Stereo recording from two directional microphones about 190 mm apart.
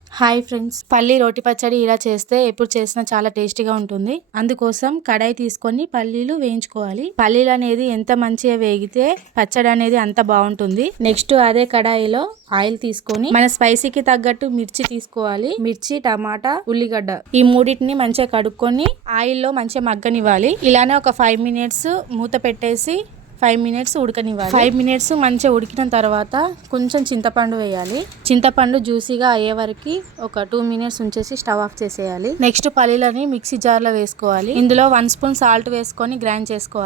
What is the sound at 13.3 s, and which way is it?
Speech, 40° right (ahead or behind).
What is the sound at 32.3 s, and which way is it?
A woman's voice, 35° right (ahead or behind).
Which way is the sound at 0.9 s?
40° right (ahead or behind).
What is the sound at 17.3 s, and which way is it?
Speech, 30° right (ahead or behind).